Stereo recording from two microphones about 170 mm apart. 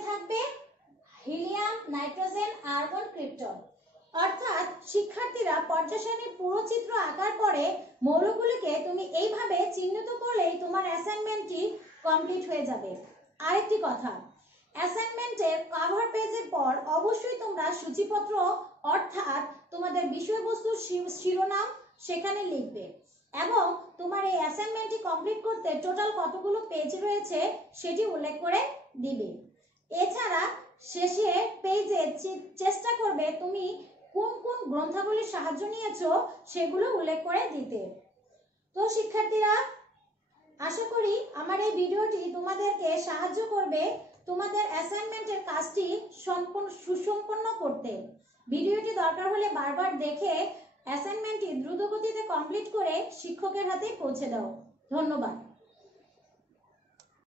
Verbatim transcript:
থাকবে helium, nitrogen, argon, krypton. অর্থাৎ শিক্ষার্থীরা পর্যায়সারণীর পুরো চিত্র আঁকার পরে মৌলগুলিকে তুমি এইভাবে চিহ্নিত করলেই তোমার অ্যাসাইনমেন্টটি কমপ্লিট হয়ে যাবে। আরেকটি কথা, অ্যাসাইনমেন্টের কভার পেজের পর অবশ্যই তোমরা সূচিপত্র অর্থাৎ তোমাদের বিষয়বস্তুর শিরোনাম সেখানে লিখবে এবং তোমার এই অ্যাসাইনমেন্টটি কমপ্লিট করতে টোটাল কতগুলো পেজ রয়েছে সেটি উল্লেখ করে দিবে। এছাড়া শেষে পেজে চেষ্টা করবে তুমি কোন কোন গ্রন্থাবলীর সাহায্য নিয়েছো সেগুলো উল্লেখ করে দিতে। তো শিক্ষার্থীরা, আশা করি আমার এই ভিডিওটি তোমাদেরকে সাহায্য করবে তোমাদের অ্যাসাইনমেন্টের কাজটি সম্পূর্ণ সুসম্পন্ন করতে। ভিডিওটি দরকার হলে বারবার দেখে অ্যাসাইনমেন্টটি দ্রুত গতিতে কমপ্লিট করে শিক্ষকের হাতে পৌঁছে দাও। ধন্যবাদ।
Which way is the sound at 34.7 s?
15° right (ahead or behind).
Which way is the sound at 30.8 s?
15° right (ahead or behind).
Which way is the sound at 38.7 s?
20° right (ahead or behind).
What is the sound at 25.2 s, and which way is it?
A woman's voice, 10° right (ahead or behind).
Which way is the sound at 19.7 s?
15° right (ahead or behind).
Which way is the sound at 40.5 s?
15° right (ahead or behind).